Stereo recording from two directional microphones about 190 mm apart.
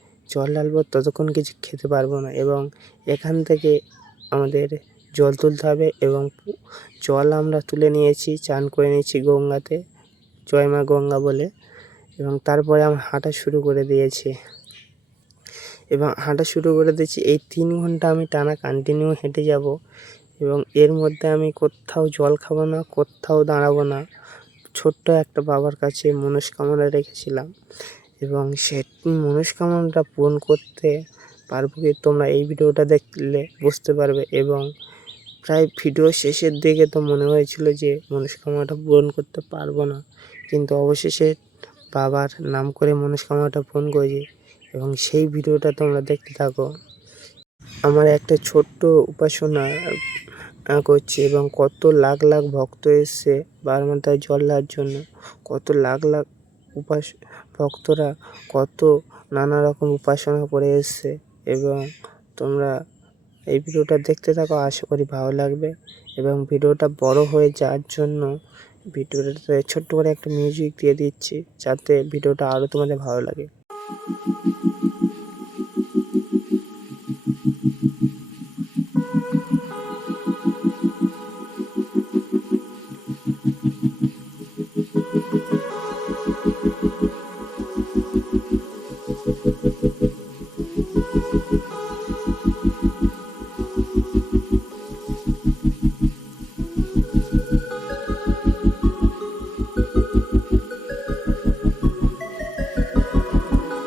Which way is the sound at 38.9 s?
25° right (ahead or behind).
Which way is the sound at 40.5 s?
15° right (ahead or behind).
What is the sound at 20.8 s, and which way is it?
Speech, 10° right (ahead or behind).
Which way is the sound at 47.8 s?
20° right (ahead or behind).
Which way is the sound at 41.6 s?
15° right (ahead or behind).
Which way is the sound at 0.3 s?
15° right (ahead or behind).